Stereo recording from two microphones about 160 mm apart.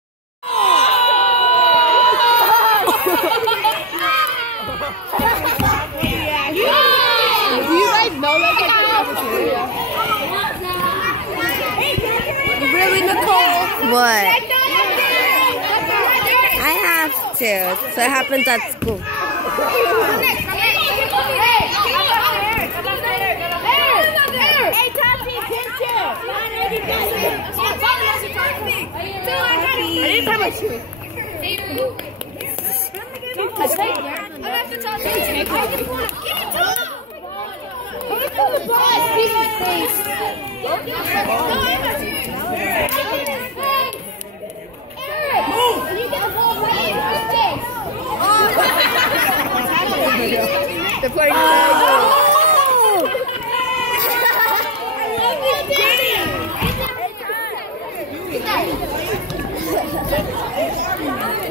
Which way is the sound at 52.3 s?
50° right (ahead or behind).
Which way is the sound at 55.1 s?
35° left (ahead or behind).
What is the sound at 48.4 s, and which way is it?
Chatter, 70° right (ahead or behind).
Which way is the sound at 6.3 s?
45° left (ahead or behind).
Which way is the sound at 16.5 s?
10° right (ahead or behind).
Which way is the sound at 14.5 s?
35° left (ahead or behind).